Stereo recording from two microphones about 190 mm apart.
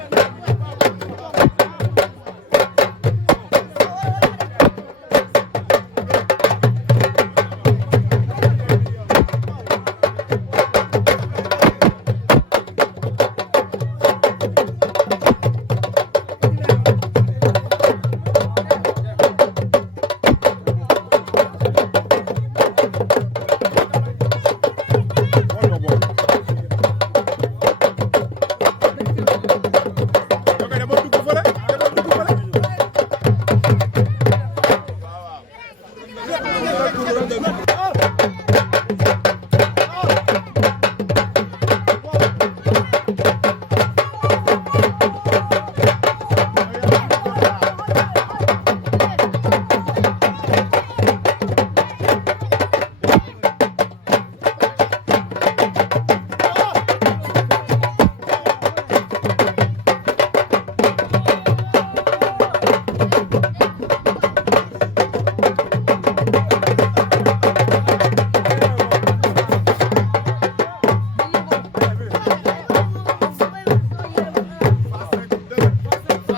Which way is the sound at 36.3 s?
50° right (ahead or behind).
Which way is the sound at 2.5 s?
30° left (ahead or behind).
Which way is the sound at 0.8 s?
30° left (ahead or behind).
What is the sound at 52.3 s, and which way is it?
Music, 30° left (ahead or behind).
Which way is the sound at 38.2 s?
30° left (ahead or behind).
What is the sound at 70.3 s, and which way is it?
Music, 30° left (ahead or behind).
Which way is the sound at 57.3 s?
30° left (ahead or behind).